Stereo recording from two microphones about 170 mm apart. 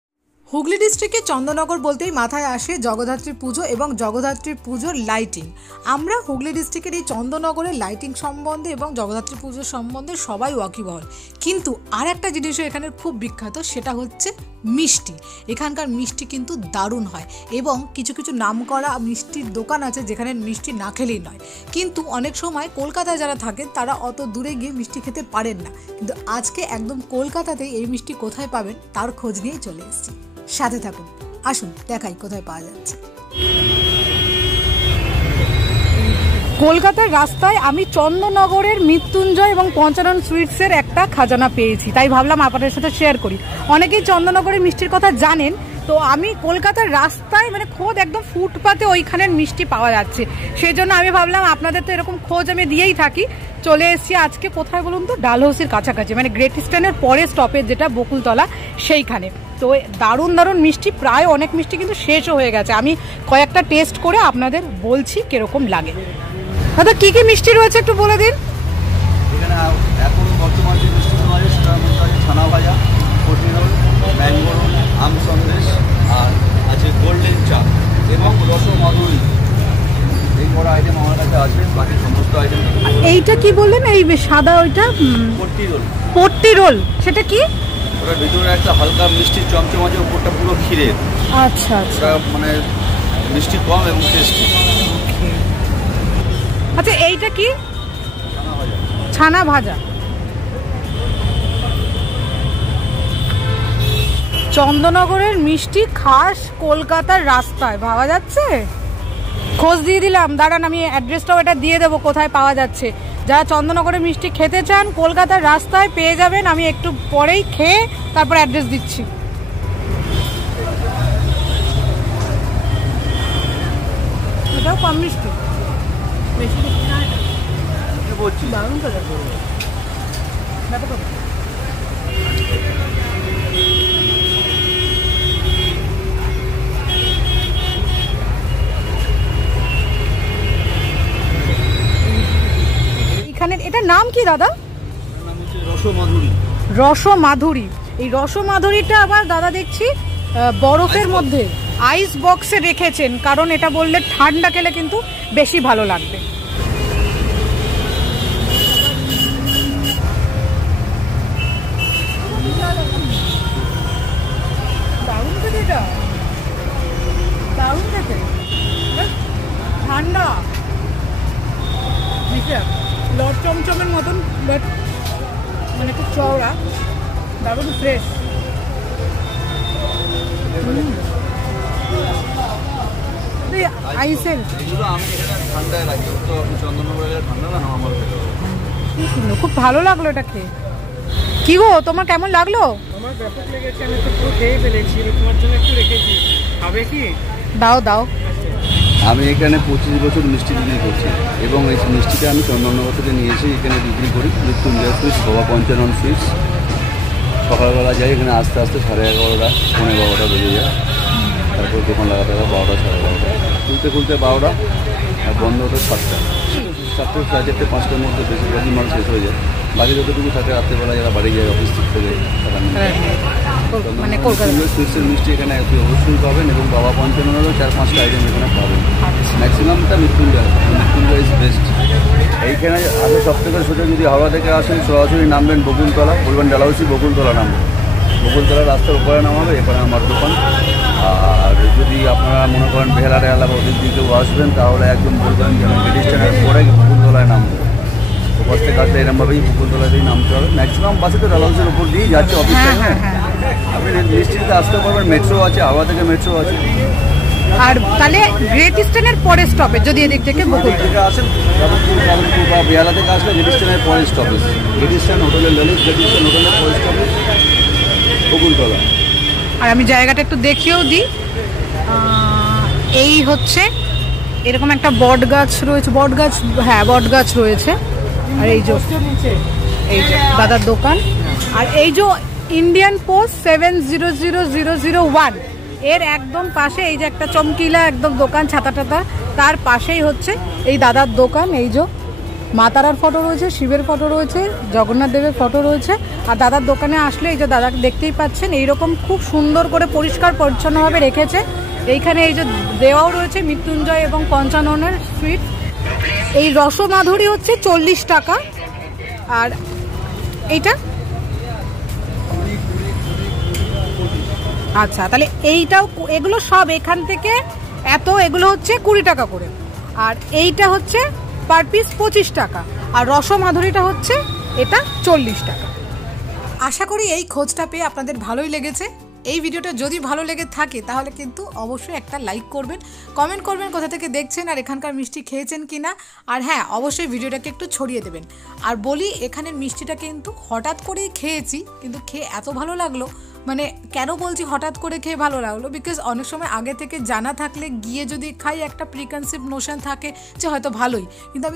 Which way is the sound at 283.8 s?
15° left (ahead or behind).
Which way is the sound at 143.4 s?
10° left (ahead or behind).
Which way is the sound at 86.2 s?
5° left (ahead or behind).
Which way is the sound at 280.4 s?
5° right (ahead or behind).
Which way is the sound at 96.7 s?
10° right (ahead or behind).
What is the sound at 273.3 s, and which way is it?
Speech, 5° right (ahead or behind).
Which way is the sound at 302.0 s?
Centre (ahead or behind).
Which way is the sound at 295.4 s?
25° left (ahead or behind).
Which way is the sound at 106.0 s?
10° left (ahead or behind).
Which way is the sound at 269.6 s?
5° left (ahead or behind).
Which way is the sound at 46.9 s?
10° right (ahead or behind).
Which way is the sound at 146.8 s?
10° left (ahead or behind).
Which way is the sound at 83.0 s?
15° right (ahead or behind).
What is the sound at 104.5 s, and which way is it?
Speech, 10° left (ahead or behind).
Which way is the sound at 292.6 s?
30° left (ahead or behind).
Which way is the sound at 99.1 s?
Centre (ahead or behind).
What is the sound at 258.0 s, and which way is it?
Speech, 5° left (ahead or behind).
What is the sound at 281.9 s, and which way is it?
Speech, 5° right (ahead or behind).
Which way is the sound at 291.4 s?
20° left (ahead or behind).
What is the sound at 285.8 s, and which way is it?
Speech, 5° right (ahead or behind).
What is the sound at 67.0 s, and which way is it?
A woman's voice, 10° right (ahead or behind).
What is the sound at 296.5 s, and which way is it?
Speech, 10° left (ahead or behind).